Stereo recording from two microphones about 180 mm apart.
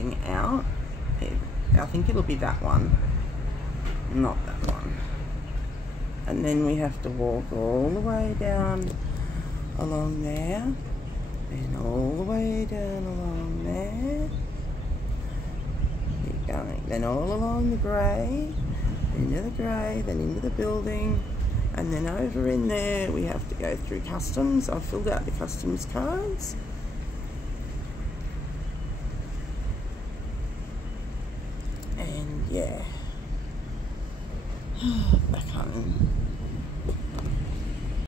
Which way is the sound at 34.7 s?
30° left (ahead or behind).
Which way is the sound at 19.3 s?
10° left (ahead or behind).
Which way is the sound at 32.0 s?
20° left (ahead or behind).